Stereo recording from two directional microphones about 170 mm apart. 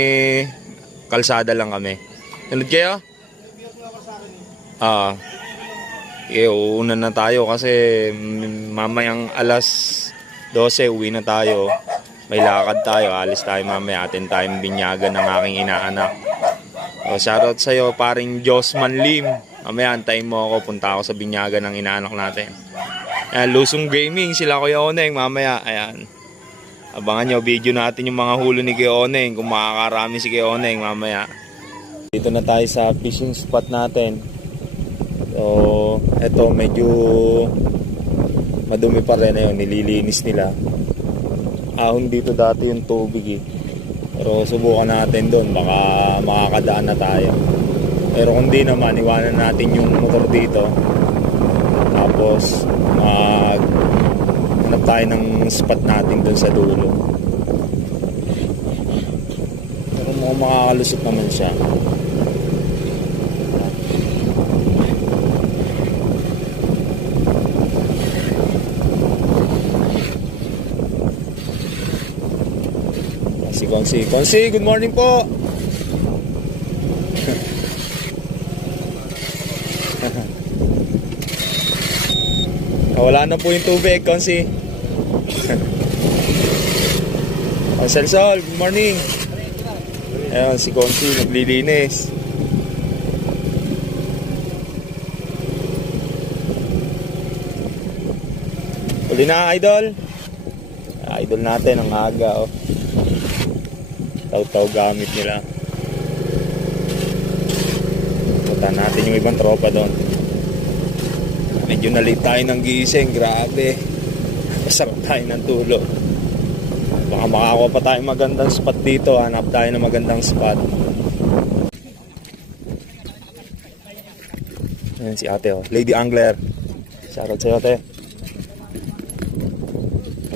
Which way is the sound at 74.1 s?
55° left (ahead or behind).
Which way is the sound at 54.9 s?
50° left (ahead or behind).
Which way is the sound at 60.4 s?
50° left (ahead or behind).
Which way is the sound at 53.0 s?
55° left (ahead or behind).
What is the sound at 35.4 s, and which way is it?
Speech, 40° left (ahead or behind).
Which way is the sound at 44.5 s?
50° left (ahead or behind).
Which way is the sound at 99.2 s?
40° left (ahead or behind).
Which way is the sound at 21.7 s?
10° left (ahead or behind).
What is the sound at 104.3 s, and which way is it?
Speech, 45° left (ahead or behind).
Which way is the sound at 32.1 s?
40° left (ahead or behind).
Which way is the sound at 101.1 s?
40° left (ahead or behind).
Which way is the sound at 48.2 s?
55° left (ahead or behind).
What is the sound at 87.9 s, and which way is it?
Speech, 50° left (ahead or behind).